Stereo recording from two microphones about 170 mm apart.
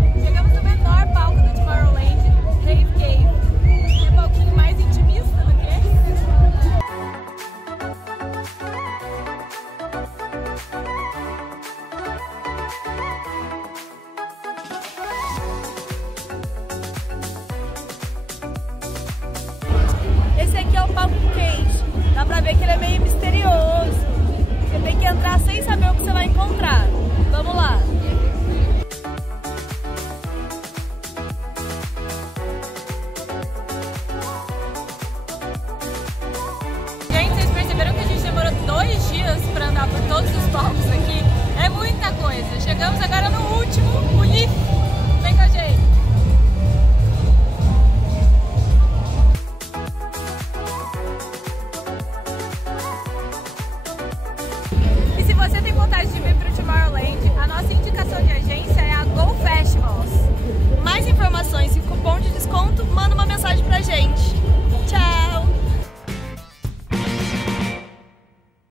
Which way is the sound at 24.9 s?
10° left (ahead or behind).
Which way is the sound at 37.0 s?
Centre (ahead or behind).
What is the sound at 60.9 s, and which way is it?
Music, centre (ahead or behind).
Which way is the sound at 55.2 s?
15° right (ahead or behind).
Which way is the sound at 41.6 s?
Centre (ahead or behind).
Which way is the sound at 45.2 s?
5° left (ahead or behind).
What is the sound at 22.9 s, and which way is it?
Music, 10° left (ahead or behind).